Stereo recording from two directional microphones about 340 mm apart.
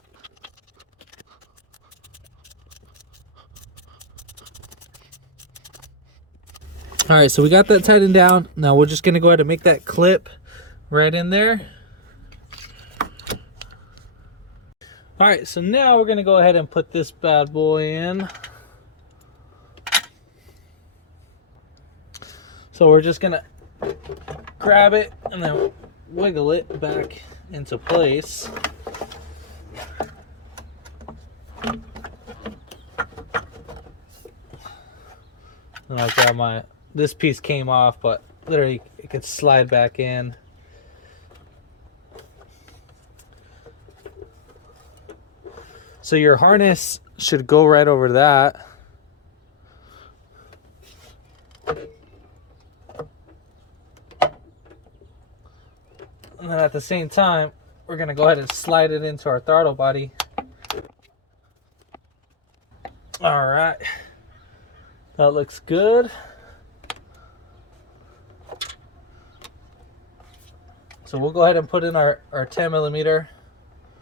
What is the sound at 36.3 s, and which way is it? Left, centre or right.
Speech, left.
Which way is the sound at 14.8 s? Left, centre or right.
Centre.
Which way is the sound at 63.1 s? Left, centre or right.
Centre.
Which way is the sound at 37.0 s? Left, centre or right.
Left.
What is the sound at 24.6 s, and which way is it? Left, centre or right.
Speech, centre.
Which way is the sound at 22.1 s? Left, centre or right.
Centre.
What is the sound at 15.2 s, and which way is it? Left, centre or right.
Speech, left.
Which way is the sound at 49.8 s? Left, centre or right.
Centre.